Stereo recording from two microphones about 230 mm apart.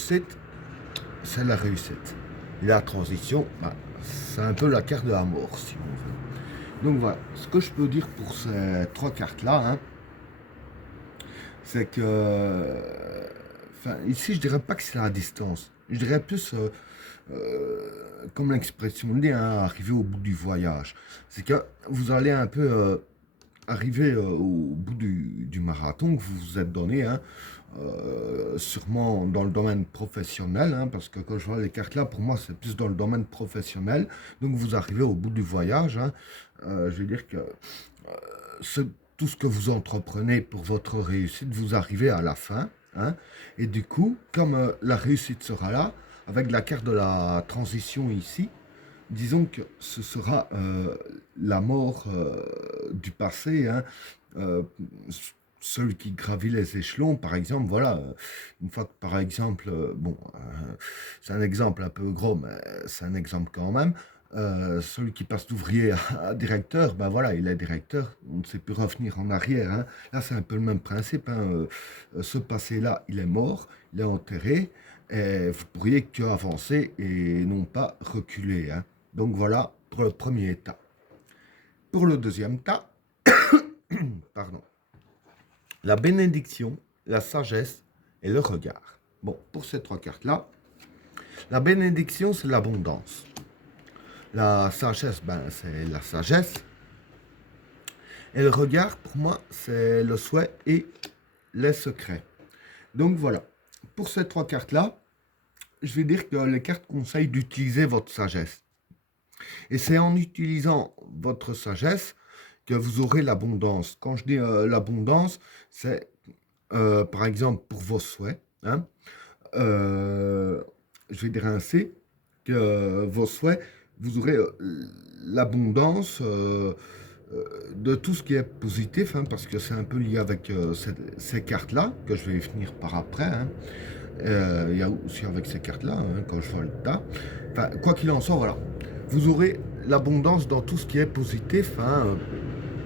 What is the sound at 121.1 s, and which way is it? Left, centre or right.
Speech, right.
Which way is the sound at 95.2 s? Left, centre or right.
Right.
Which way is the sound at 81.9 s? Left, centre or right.
Right.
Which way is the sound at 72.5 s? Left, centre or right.
Right.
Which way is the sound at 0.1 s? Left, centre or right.
Right.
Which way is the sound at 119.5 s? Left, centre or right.
Right.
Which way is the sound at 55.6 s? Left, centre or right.
Right.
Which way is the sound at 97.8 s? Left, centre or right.
Right.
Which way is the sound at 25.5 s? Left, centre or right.
Right.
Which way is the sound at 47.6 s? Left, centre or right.
Right.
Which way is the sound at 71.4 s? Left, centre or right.
Right.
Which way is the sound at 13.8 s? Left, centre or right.
Right.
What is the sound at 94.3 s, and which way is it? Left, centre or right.
Speech, right.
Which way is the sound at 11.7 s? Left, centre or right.
Right.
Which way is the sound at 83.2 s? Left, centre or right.
Right.